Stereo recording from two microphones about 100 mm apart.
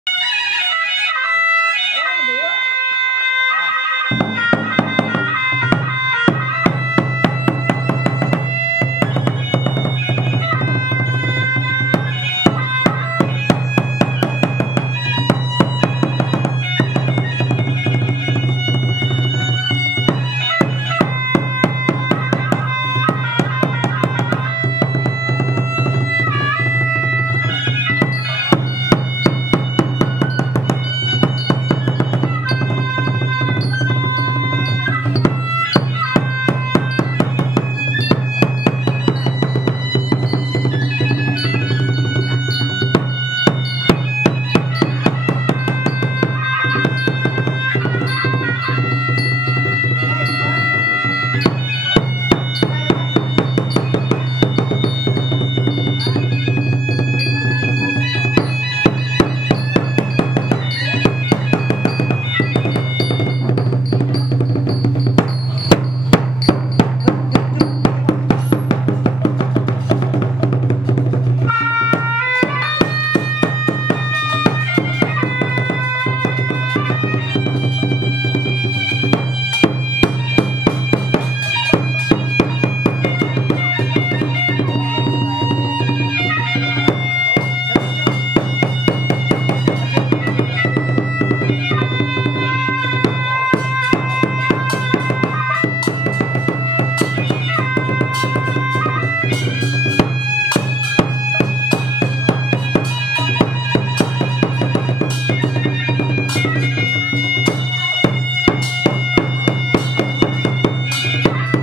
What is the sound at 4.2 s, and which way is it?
Music, 15° left (ahead or behind).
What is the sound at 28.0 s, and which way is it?
Music, 30° left (ahead or behind).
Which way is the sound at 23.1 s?
30° left (ahead or behind).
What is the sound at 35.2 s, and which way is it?
Music, 30° left (ahead or behind).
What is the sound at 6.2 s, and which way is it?
Music, 15° left (ahead or behind).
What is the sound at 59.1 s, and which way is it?
Music, 60° left (ahead or behind).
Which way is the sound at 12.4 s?
35° left (ahead or behind).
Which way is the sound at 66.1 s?
55° left (ahead or behind).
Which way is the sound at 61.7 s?
50° left (ahead or behind).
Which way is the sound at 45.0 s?
90° left.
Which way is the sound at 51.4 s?
60° left (ahead or behind).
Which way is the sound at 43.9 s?
80° left.